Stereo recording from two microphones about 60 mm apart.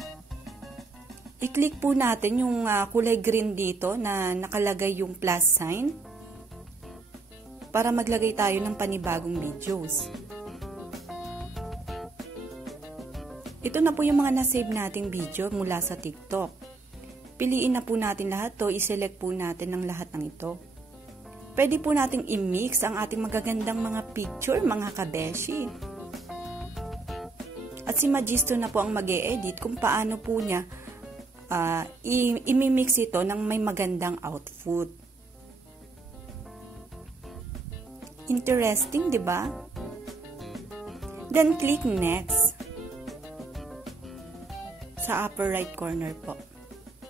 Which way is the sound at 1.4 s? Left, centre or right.
Right.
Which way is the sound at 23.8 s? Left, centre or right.
Right.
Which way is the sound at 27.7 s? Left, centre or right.
Right.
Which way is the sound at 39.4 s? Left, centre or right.
Centre.